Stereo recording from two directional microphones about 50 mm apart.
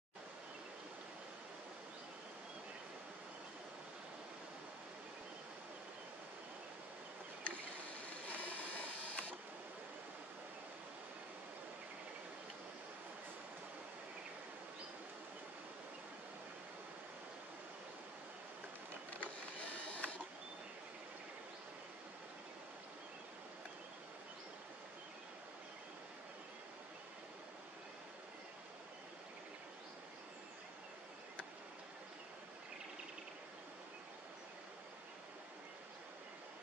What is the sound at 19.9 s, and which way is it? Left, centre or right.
Printer, left.